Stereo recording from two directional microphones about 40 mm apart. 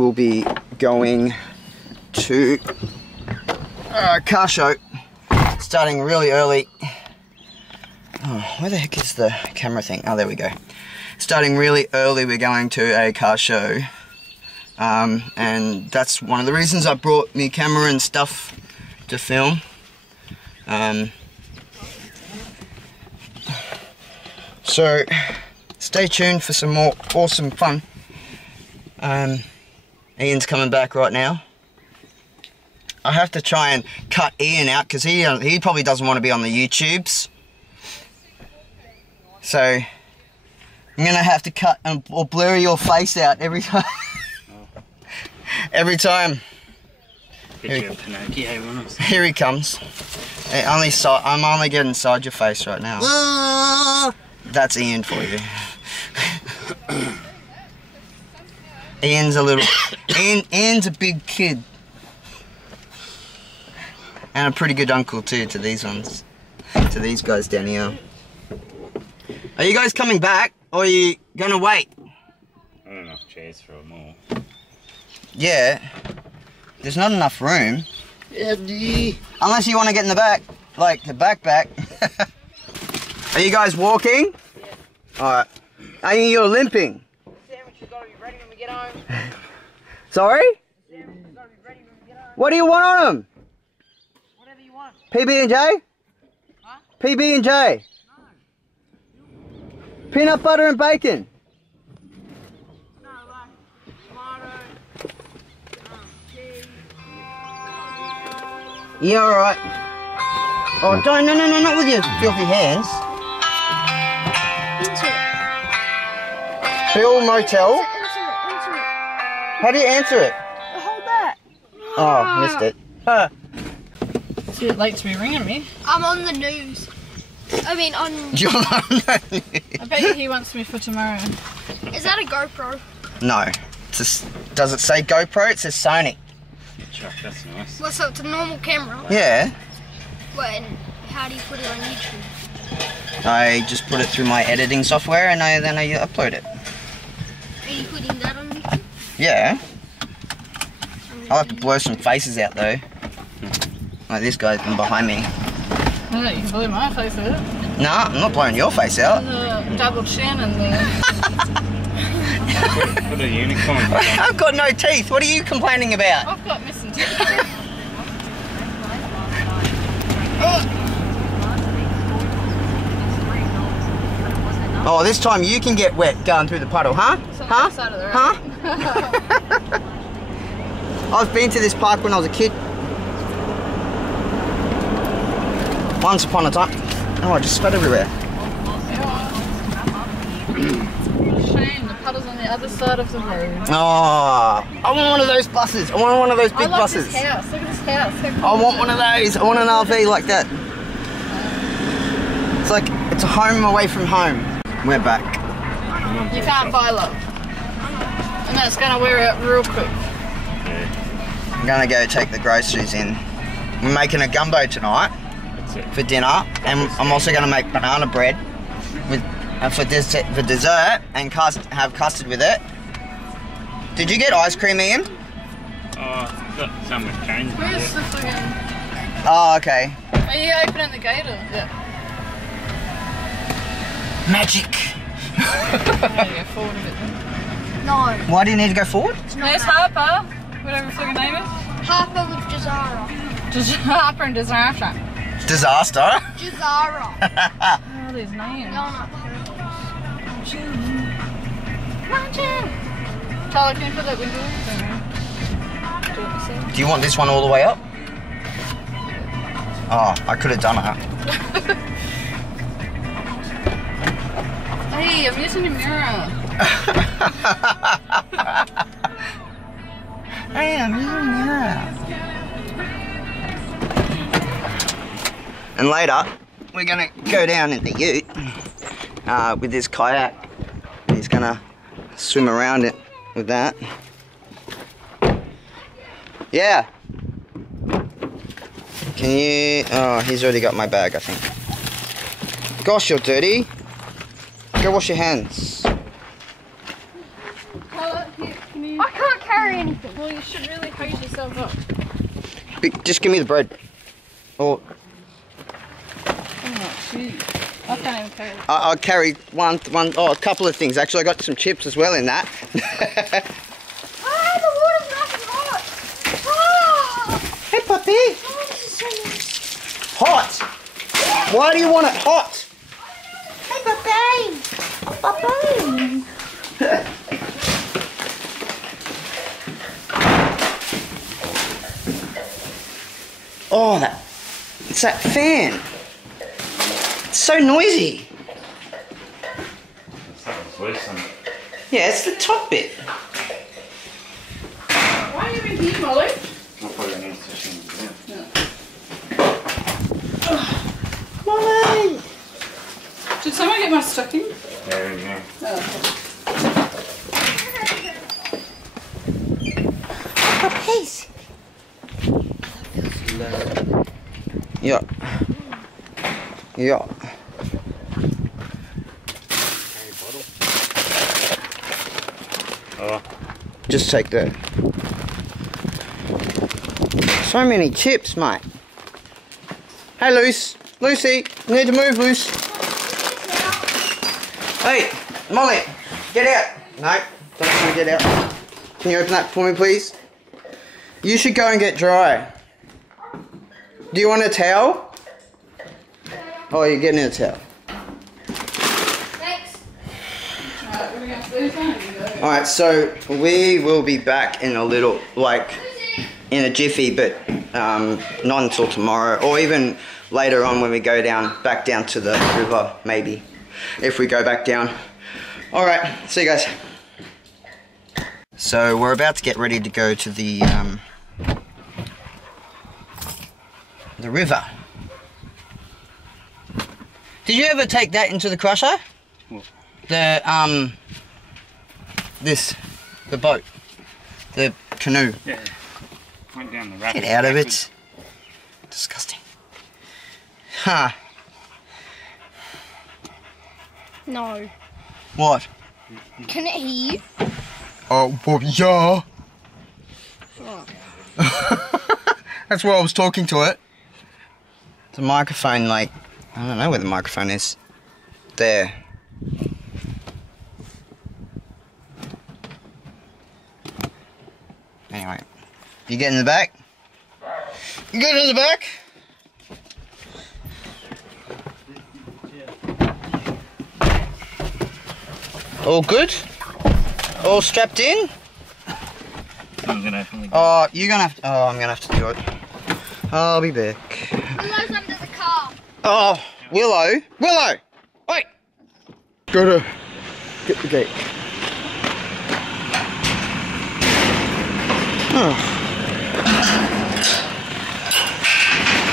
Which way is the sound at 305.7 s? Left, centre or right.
Right.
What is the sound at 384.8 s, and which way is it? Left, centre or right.
Speech, centre.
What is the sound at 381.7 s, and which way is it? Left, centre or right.
Speech, centre.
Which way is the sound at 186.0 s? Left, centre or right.
Centre.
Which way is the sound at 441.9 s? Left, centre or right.
Centre.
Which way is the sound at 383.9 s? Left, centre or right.
Right.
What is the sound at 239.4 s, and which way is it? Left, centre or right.
Speech, right.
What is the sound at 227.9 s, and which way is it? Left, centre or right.
Speech, centre.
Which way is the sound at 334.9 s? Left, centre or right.
Centre.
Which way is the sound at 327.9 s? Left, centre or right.
Left.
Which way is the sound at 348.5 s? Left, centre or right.
Centre.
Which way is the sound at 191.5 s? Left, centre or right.
Centre.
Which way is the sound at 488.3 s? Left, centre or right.
Centre.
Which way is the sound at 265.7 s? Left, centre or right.
Right.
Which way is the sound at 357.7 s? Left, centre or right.
Centre.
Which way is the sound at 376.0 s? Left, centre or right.
Right.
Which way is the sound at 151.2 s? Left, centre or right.
Centre.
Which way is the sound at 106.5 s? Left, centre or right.
Left.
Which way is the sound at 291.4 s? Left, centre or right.
Left.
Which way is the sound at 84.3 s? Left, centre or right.
Left.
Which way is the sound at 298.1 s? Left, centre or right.
Left.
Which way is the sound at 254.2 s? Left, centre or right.
Centre.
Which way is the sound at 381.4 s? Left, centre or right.
Right.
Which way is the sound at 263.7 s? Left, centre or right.
Left.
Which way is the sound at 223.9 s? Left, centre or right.
Centre.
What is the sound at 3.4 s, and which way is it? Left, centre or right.
Boat, centre.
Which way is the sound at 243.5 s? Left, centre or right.
Right.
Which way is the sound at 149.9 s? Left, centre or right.
Right.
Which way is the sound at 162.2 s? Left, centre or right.
Centre.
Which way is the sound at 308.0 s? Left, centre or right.
Right.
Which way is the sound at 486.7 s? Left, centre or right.
Centre.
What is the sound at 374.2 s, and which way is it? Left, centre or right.
Speech, centre.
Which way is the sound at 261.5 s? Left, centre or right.
Right.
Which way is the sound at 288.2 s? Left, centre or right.
Left.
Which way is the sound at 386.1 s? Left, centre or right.
Centre.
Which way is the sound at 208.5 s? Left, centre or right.
Right.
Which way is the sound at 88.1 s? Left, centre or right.
Centre.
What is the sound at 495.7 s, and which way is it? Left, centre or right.
Vehicle, centre.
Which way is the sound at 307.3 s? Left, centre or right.
Right.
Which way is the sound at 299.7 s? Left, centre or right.
Centre.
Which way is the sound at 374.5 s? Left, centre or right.
Right.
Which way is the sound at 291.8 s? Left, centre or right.
Left.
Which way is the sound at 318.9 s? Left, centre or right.
Centre.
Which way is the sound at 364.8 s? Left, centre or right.
Centre.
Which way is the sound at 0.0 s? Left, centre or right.
Centre.